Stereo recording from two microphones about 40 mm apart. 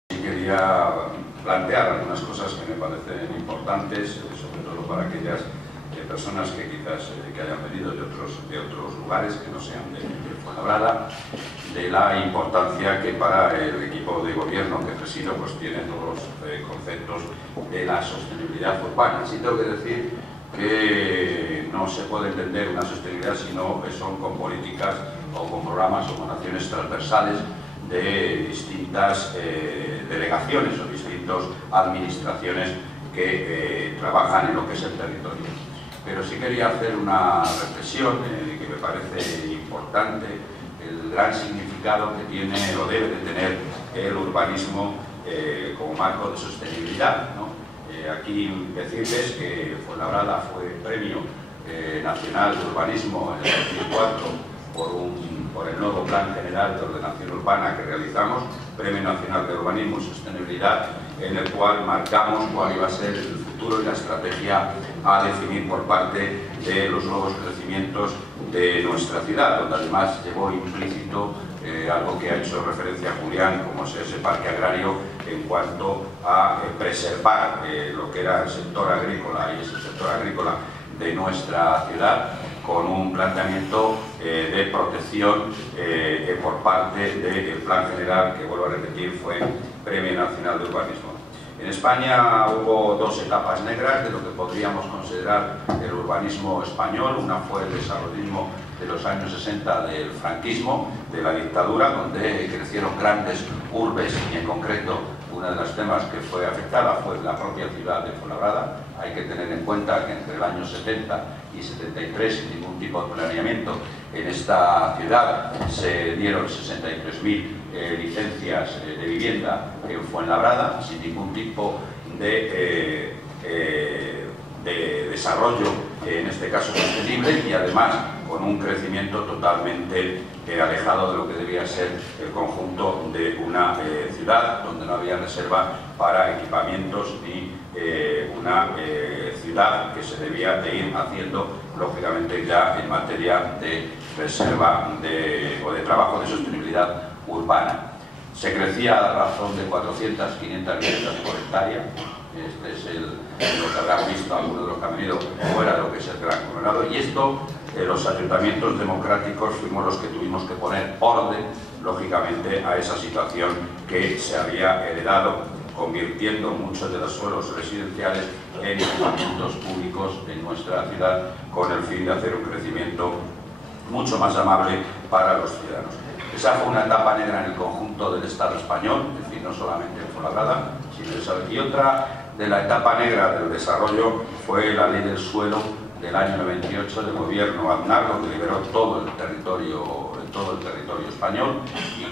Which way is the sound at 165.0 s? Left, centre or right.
Centre.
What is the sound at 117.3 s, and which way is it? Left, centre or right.
Speech, centre.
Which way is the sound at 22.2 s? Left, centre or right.
Centre.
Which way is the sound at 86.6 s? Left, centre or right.
Centre.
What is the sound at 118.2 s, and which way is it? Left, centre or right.
A man's voice, centre.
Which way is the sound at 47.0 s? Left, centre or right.
Centre.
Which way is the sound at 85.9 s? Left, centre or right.
Centre.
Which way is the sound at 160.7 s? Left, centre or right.
Centre.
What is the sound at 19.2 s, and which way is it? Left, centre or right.
A man's voice, centre.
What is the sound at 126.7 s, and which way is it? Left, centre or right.
Speech, centre.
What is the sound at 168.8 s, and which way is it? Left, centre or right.
Speech, centre.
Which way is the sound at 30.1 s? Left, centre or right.
Centre.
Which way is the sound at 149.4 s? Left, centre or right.
Centre.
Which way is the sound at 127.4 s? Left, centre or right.
Centre.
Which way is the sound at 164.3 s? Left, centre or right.
Centre.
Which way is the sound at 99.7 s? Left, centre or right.
Left.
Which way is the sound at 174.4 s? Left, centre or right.
Centre.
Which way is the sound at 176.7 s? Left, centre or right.
Centre.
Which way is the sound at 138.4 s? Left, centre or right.
Centre.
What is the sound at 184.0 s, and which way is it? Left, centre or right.
A man's voice, centre.